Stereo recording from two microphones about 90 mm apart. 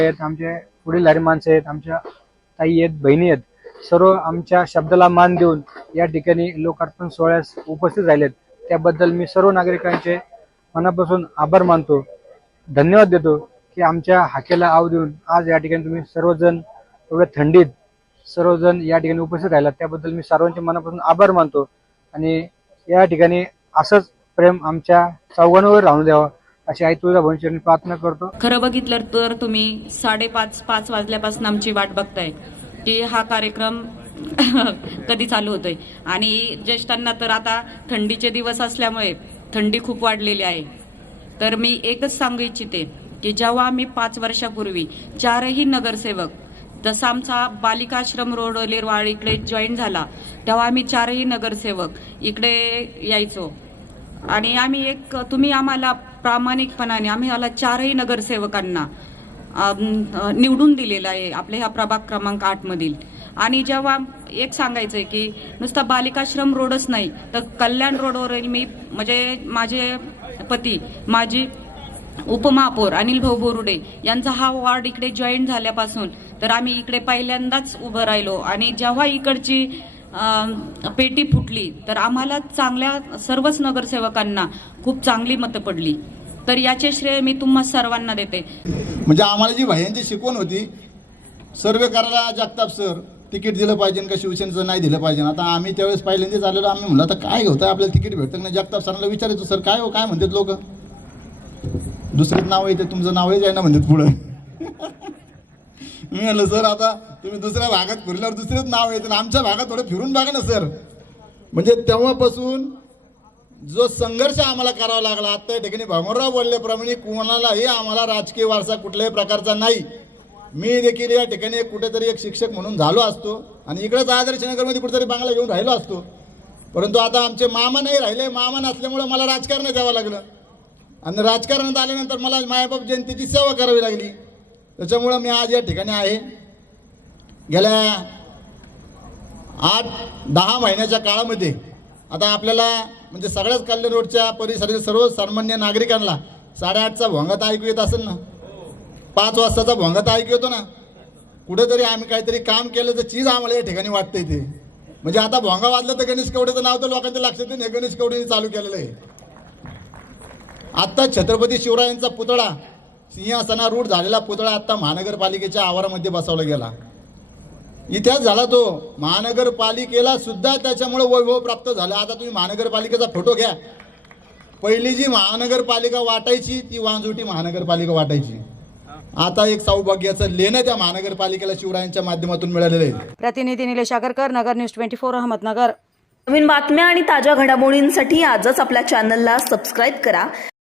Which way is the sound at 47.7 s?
20° left (ahead or behind).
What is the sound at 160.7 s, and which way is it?
A man's voice, 20° left (ahead or behind).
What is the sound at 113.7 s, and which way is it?
A man's voice, 20° left (ahead or behind).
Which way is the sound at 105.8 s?
20° left (ahead or behind).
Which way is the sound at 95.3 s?
20° left (ahead or behind).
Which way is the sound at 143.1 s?
20° left (ahead or behind).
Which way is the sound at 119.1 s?
20° left (ahead or behind).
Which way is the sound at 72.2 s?
20° left (ahead or behind).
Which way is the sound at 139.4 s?
20° left (ahead or behind).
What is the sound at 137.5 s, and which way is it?
A man's voice, 20° left (ahead or behind).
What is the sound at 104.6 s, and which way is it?
Chuckle, 20° left (ahead or behind).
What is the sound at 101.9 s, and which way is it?
A man's voice, 20° left (ahead or behind).